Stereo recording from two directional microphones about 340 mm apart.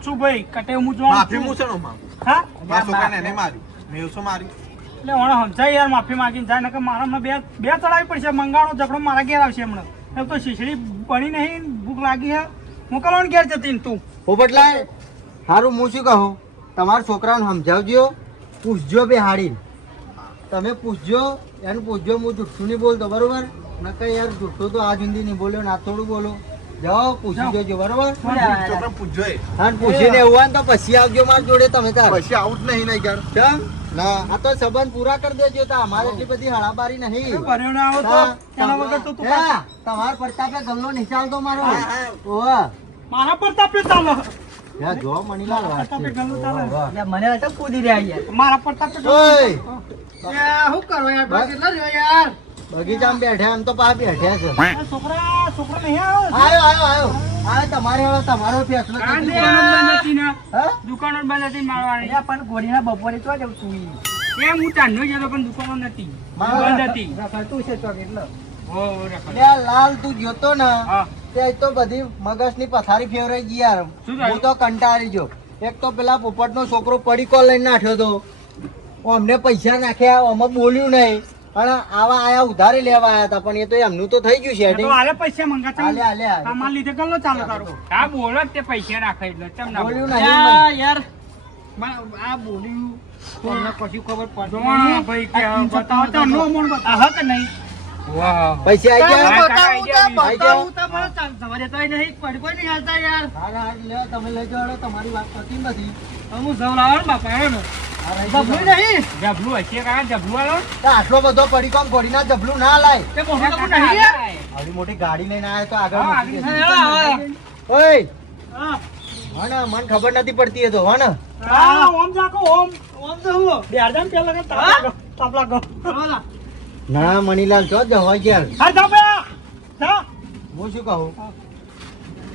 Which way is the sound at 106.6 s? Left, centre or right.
Centre.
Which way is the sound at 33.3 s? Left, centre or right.
Left.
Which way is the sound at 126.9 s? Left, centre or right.
Centre.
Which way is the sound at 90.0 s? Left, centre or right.
Centre.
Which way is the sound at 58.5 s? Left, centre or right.
Centre.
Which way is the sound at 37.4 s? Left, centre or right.
Centre.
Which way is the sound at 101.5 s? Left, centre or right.
Centre.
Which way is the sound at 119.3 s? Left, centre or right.
Centre.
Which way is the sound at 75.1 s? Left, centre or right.
Left.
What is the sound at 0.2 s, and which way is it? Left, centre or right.
A man's voice, centre.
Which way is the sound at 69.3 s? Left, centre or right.
Centre.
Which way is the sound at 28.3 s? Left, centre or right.
Centre.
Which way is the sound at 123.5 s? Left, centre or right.
Left.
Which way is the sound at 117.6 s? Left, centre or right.
Left.